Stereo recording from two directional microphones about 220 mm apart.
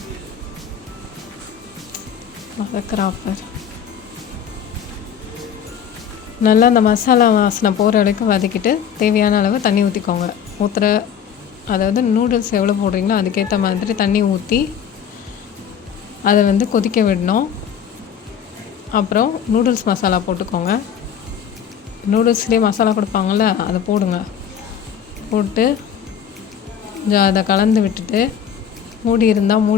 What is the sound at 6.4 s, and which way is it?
A woman's voice, 40° left (ahead or behind).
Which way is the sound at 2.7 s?
40° left (ahead or behind).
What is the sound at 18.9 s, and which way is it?
Speech, 40° left (ahead or behind).